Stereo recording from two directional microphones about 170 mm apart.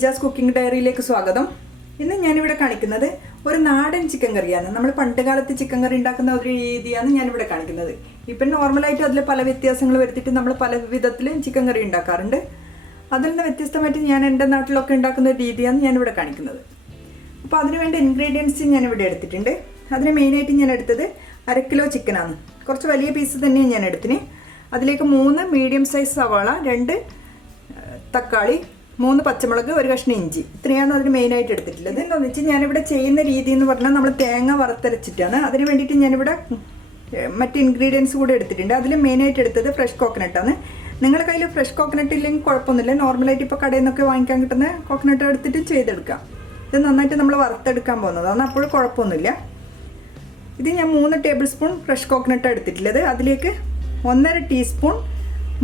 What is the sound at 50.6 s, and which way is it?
A woman's voice, 25° left (ahead or behind).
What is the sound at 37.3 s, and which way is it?
A woman's voice, 25° left (ahead or behind).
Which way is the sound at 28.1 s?
20° left (ahead or behind).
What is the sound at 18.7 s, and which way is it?
A woman's voice, 25° left (ahead or behind).